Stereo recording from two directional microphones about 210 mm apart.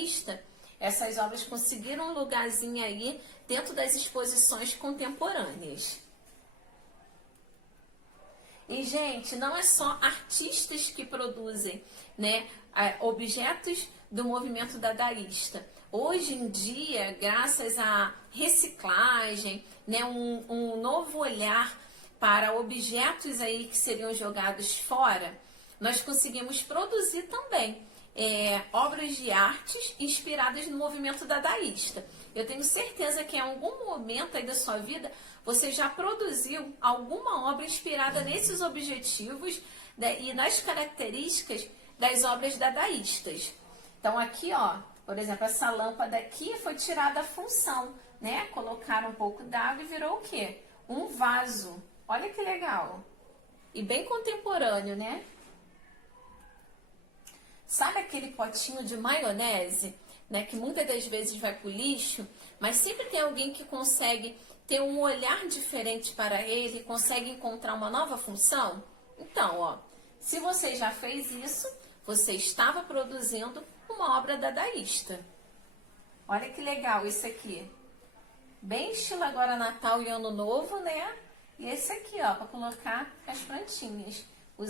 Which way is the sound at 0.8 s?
15° right (ahead or behind).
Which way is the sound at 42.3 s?
20° right (ahead or behind).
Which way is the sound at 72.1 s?
20° right (ahead or behind).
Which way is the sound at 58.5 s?
20° right (ahead or behind).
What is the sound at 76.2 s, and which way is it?
A woman's voice, 15° right (ahead or behind).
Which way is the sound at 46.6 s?
15° right (ahead or behind).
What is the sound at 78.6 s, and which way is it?
A woman's voice, 15° right (ahead or behind).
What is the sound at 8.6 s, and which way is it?
A woman's voice, 15° right (ahead or behind).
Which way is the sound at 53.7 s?
20° right (ahead or behind).